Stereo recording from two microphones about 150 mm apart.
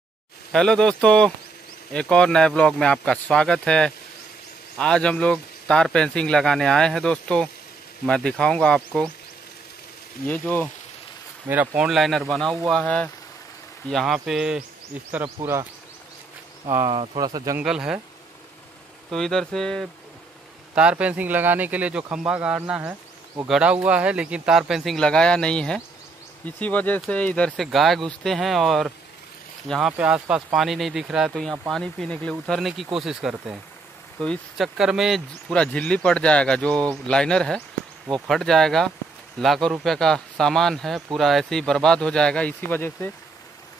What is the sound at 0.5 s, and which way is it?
Speech, 5° left (ahead or behind).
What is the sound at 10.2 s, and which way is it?
Speech, 10° left (ahead or behind).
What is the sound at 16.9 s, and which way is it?
Speech, 35° right (ahead or behind).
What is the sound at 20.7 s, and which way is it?
Speech, 10° right (ahead or behind).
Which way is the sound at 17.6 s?
5° right (ahead or behind).